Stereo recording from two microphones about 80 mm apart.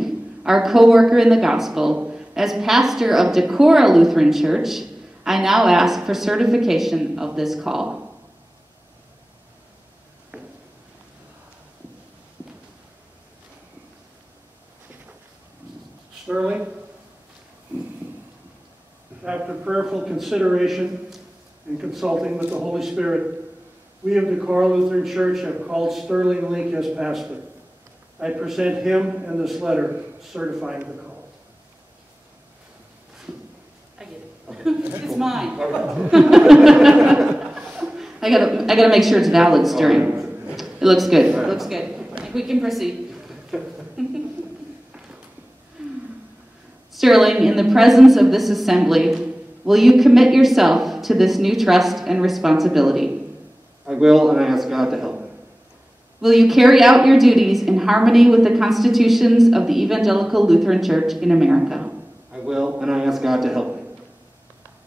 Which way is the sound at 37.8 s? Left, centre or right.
Centre.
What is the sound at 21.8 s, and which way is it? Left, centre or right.
Speech, centre.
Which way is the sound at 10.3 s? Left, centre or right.
Centre.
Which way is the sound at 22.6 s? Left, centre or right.
Centre.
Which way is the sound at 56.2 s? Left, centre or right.
Centre.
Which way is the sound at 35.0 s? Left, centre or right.
Centre.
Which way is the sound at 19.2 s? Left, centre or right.
Centre.